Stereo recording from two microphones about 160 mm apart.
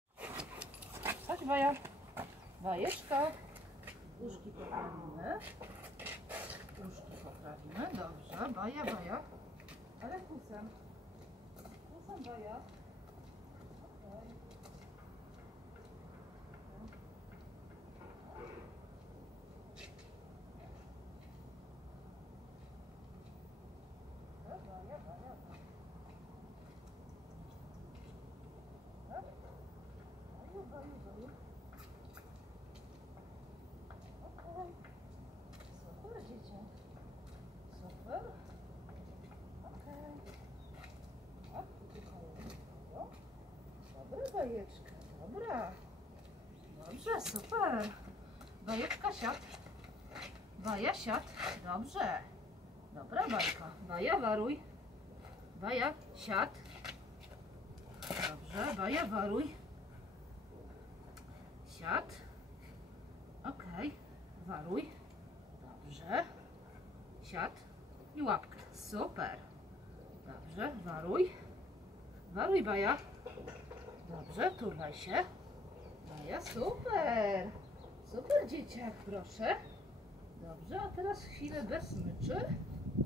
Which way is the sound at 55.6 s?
5° right (ahead or behind).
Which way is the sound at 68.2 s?
5° right (ahead or behind).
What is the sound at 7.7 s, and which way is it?
Speech, 10° right (ahead or behind).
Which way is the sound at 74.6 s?
20° right (ahead or behind).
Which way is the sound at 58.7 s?
5° right (ahead or behind).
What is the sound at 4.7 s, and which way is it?
Dog, 15° right (ahead or behind).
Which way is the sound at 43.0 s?
15° right (ahead or behind).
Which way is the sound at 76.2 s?
5° right (ahead or behind).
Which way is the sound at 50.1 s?
5° right (ahead or behind).